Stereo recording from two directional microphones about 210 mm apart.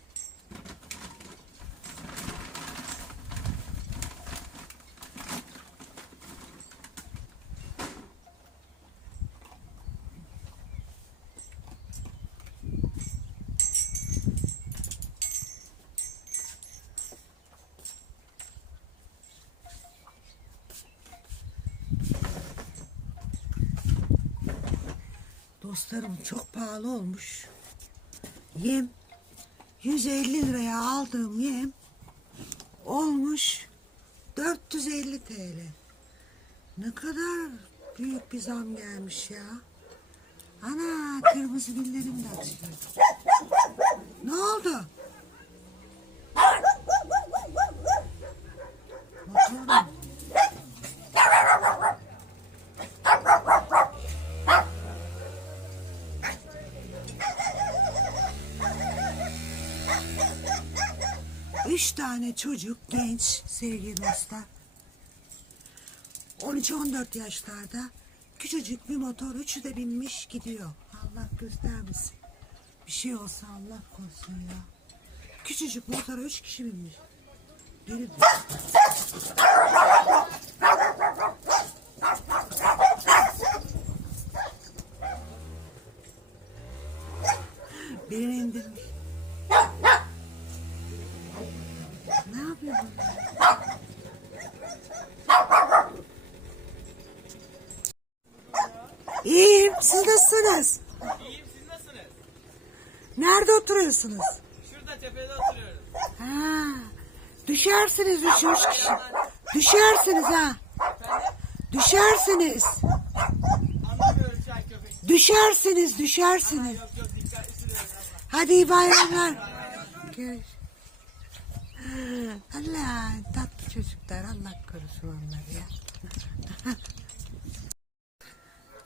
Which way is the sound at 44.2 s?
5° right (ahead or behind).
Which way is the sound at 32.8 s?
Centre (ahead or behind).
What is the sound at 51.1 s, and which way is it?
Dog, 25° left (ahead or behind).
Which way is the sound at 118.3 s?
Centre (ahead or behind).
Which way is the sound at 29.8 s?
Centre (ahead or behind).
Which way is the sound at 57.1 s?
55° right (ahead or behind).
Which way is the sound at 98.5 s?
5° right (ahead or behind).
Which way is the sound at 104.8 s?
10° right (ahead or behind).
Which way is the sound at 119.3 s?
15° right (ahead or behind).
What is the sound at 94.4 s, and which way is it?
Dog, 55° right (ahead or behind).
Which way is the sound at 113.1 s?
20° right (ahead or behind).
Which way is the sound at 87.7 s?
Centre (ahead or behind).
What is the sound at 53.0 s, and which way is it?
Dog, 15° left (ahead or behind).